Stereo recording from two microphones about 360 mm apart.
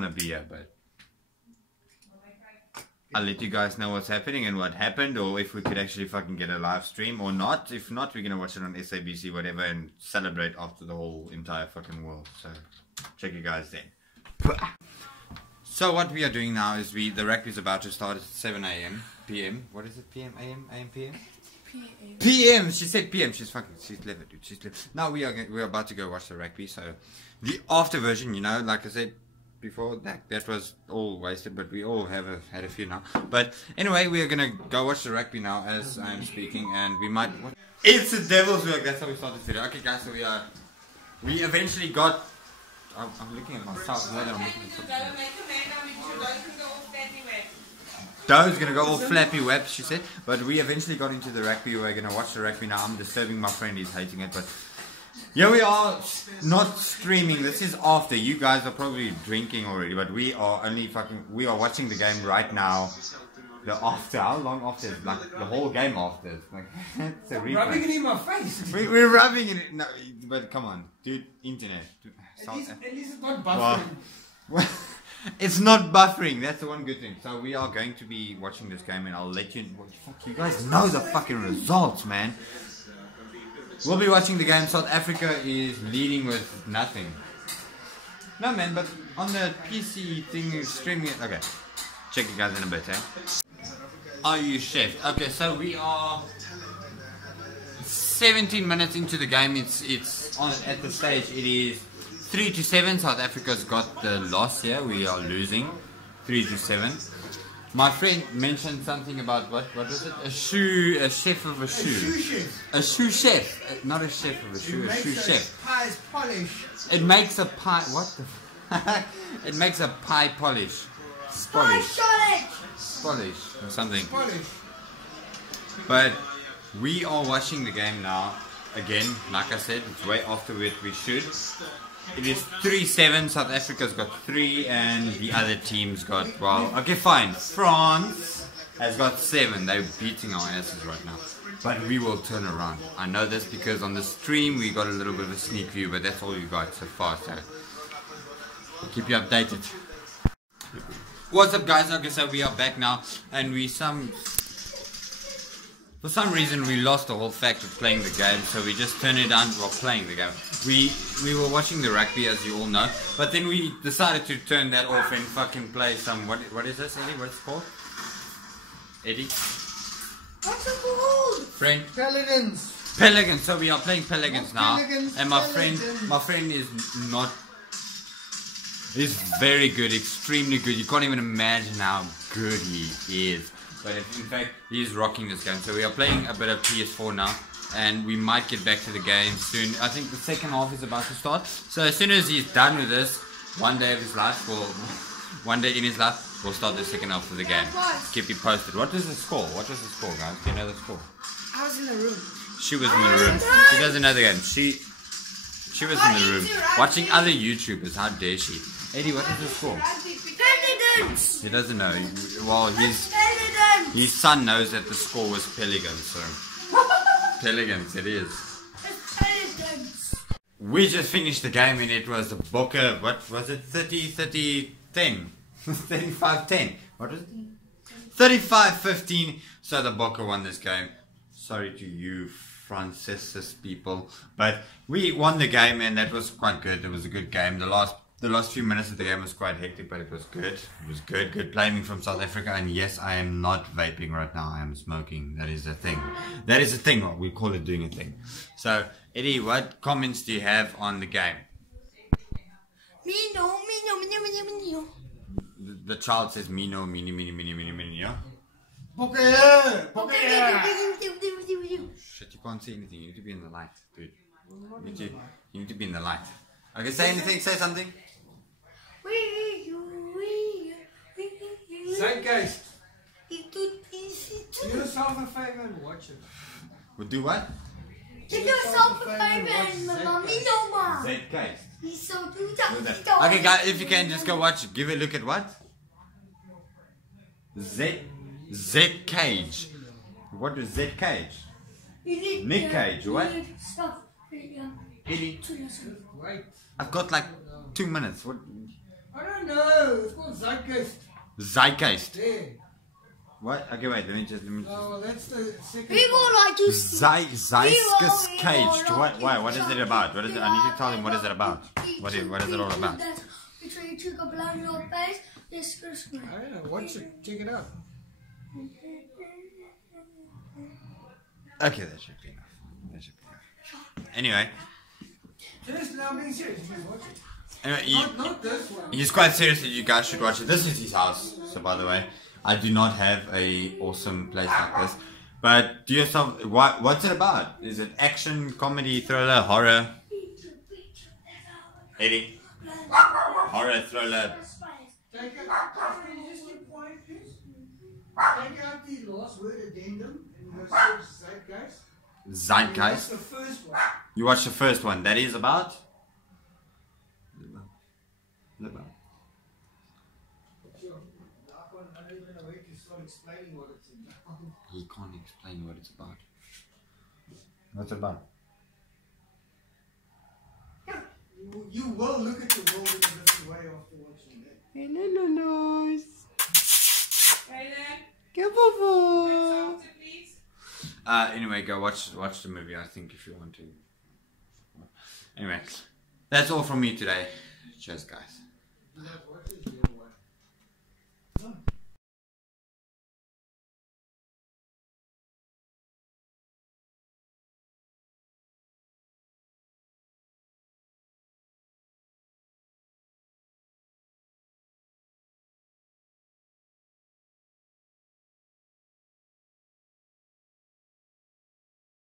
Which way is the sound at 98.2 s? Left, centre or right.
Centre.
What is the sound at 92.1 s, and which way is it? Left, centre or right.
A man's voice, centre.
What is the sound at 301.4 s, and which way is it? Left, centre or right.
Speech, centre.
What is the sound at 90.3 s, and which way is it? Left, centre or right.
Speech, centre.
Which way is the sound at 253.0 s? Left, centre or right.
Right.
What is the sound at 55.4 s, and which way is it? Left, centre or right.
Speech, centre.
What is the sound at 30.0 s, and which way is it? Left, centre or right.
Speech, centre.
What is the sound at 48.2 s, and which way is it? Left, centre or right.
Speech, centre.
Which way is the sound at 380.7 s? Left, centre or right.
Centre.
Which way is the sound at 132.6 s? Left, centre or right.
Centre.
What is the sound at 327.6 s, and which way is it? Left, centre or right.
Speech, centre.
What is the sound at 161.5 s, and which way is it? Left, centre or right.
Speech, centre.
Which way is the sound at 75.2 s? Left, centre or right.
Centre.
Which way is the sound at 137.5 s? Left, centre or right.
Centre.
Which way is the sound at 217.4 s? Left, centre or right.
Centre.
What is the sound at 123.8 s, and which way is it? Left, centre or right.
A man's voice, centre.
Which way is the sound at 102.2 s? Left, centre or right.
Centre.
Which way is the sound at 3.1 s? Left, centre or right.
Centre.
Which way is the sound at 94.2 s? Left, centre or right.
Centre.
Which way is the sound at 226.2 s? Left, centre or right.
Centre.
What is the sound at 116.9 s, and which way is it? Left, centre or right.
A man's voice, centre.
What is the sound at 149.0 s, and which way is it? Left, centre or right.
Speech, centre.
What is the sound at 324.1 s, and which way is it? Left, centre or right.
Speech, centre.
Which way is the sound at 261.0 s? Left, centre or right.
Centre.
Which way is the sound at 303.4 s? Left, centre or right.
Centre.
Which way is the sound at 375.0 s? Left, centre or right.
Centre.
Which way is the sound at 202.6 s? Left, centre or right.
Centre.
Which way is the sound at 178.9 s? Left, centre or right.
Centre.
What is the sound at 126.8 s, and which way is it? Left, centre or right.
A man's voice, centre.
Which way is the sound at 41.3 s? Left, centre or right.
Centre.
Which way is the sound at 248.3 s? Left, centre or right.
Centre.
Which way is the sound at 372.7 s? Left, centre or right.
Centre.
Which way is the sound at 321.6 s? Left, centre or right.
Centre.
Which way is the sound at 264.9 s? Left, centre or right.
Centre.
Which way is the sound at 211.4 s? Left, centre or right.
Centre.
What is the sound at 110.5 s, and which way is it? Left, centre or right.
A man's voice, centre.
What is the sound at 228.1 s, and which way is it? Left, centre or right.
A man's voice, centre.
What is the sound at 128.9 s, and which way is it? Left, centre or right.
A man's voice, centre.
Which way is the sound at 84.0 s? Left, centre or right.
Centre.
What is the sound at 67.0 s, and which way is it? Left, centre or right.
Speech, centre.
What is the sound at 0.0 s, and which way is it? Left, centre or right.
Speech, centre.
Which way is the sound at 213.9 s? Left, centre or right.
Centre.